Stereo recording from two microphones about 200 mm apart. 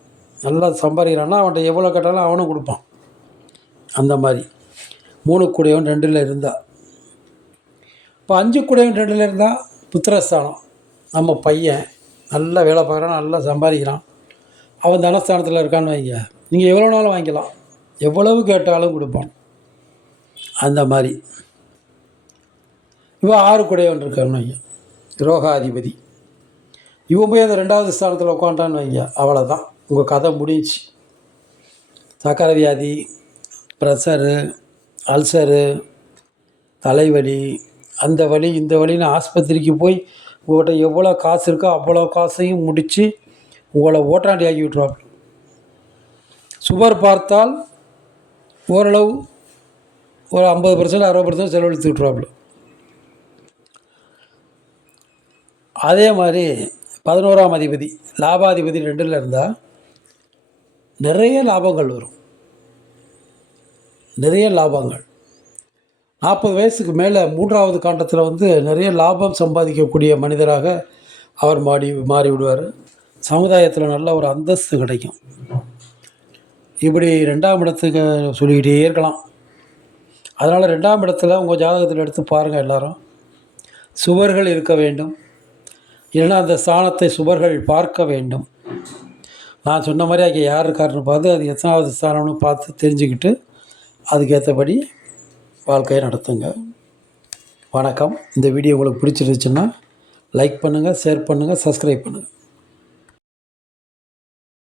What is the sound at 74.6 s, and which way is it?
Speech, 50° right (ahead or behind).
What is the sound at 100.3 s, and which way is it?
A man's voice, 40° right (ahead or behind).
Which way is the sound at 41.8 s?
35° right (ahead or behind).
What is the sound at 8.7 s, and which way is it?
A man's voice, 45° right (ahead or behind).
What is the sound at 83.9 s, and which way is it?
A man's voice, 45° right (ahead or behind).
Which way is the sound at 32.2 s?
40° right (ahead or behind).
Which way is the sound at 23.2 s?
40° right (ahead or behind).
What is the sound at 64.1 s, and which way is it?
A man's voice, 20° right (ahead or behind).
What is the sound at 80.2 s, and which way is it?
Speech, 30° right (ahead or behind).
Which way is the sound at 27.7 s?
15° right (ahead or behind).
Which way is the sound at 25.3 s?
30° right (ahead or behind).